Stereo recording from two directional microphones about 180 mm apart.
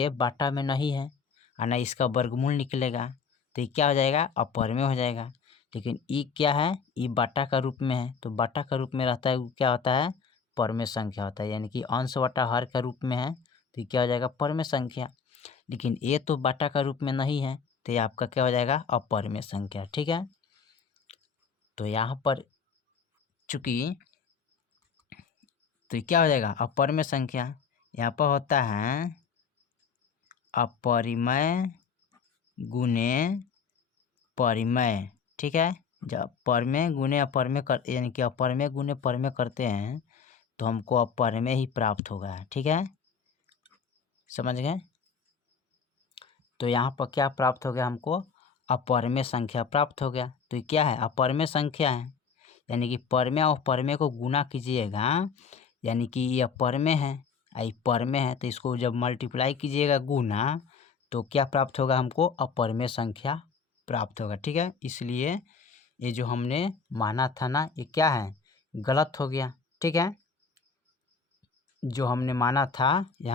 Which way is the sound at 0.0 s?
25° left (ahead or behind).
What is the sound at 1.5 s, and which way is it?
Speech, 40° left (ahead or behind).